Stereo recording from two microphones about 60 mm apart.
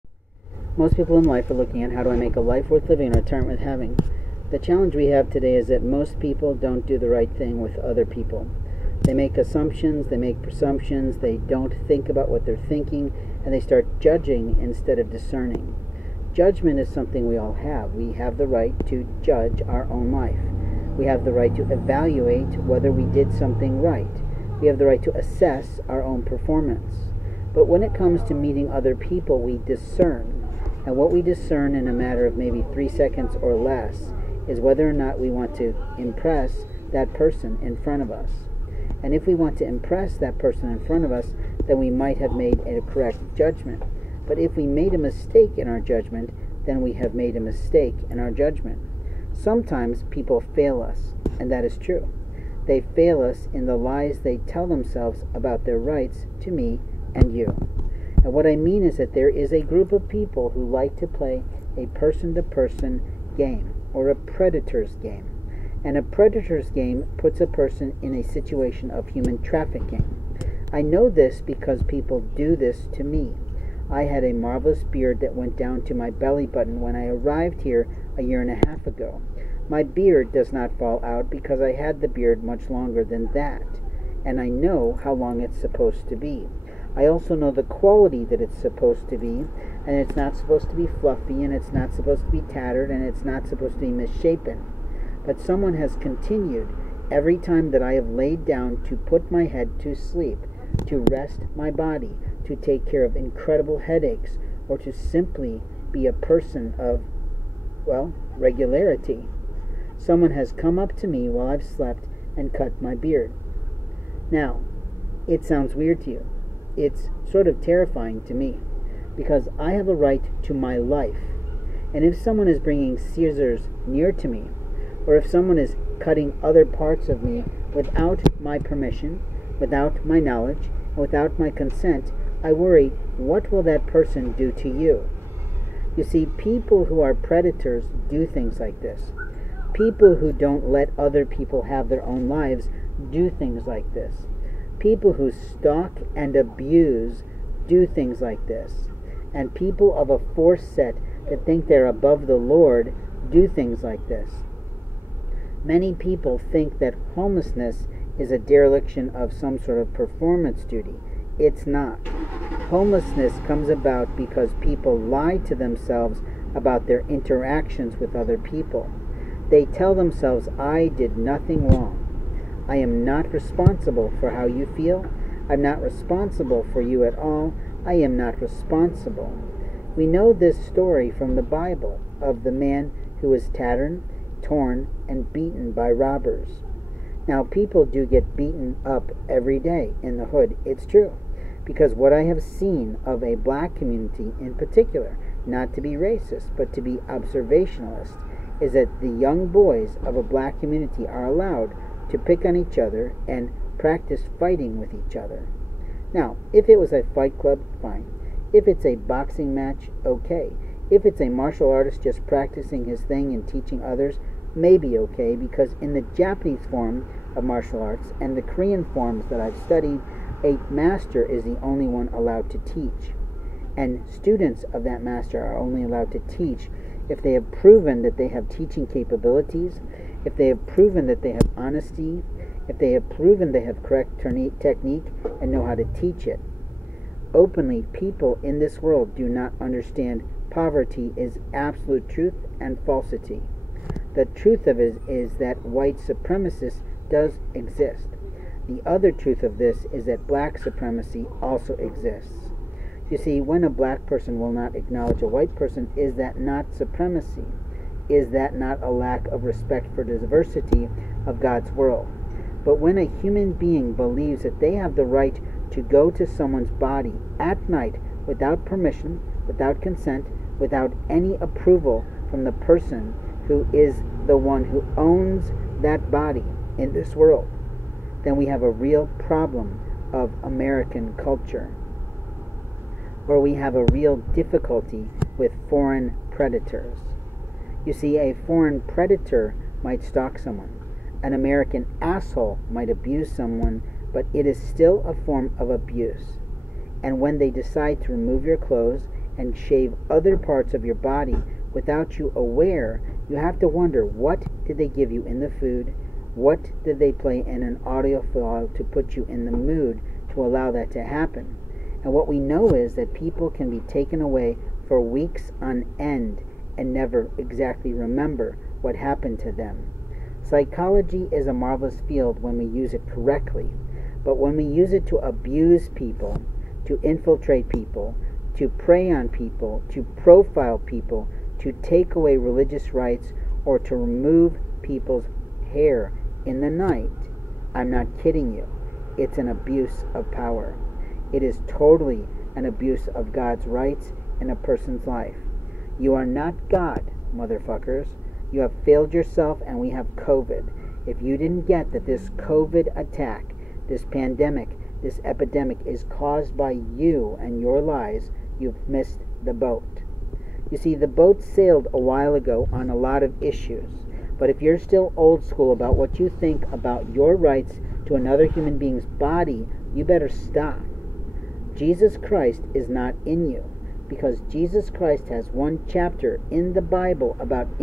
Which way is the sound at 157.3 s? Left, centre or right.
Centre.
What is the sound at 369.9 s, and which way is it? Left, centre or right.
Speech, centre.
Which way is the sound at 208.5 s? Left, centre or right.
Centre.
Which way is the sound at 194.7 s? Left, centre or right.
Centre.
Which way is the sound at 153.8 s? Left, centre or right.
Centre.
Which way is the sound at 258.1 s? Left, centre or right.
Centre.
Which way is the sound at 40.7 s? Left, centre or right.
Right.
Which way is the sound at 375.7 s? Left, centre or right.
Centre.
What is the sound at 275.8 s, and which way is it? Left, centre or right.
Speech, centre.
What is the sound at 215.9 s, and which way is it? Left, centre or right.
Speech, centre.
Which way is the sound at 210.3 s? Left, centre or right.
Centre.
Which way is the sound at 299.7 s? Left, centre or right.
Centre.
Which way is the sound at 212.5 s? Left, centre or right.
Centre.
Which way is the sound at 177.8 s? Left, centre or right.
Centre.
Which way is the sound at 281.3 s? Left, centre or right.
Right.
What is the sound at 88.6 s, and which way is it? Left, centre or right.
Speech, centre.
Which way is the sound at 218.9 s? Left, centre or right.
Left.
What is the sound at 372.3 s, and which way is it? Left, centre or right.
Speech, centre.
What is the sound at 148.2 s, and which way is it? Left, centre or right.
Speech, centre.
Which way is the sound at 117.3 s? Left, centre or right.
Centre.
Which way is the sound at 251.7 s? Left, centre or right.
Centre.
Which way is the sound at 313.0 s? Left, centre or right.
Centre.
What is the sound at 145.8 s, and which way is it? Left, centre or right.
Speech, centre.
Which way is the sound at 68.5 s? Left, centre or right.
Centre.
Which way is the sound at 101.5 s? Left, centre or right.
Centre.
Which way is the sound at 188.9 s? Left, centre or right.
Centre.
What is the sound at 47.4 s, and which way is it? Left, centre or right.
Speech, centre.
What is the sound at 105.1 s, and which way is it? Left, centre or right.
Speech, centre.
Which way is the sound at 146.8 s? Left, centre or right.
Centre.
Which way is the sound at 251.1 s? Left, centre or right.
Centre.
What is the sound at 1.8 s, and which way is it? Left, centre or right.
Speech, centre.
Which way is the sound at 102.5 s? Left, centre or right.
Right.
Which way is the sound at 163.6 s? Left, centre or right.
Centre.